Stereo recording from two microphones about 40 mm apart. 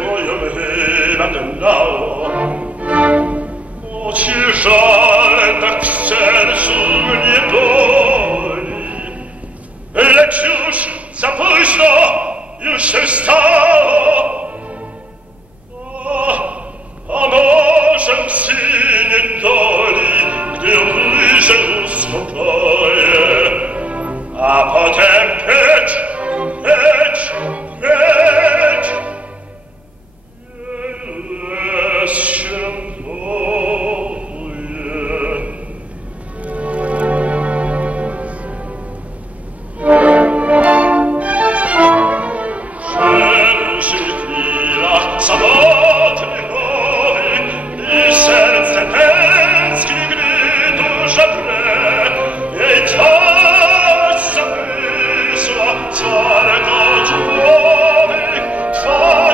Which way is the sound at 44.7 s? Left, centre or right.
Right.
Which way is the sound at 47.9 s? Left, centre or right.
Right.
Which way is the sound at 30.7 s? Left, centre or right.
Right.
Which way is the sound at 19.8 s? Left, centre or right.
Right.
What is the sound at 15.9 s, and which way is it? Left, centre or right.
Opera, right.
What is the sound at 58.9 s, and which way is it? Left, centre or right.
Music, right.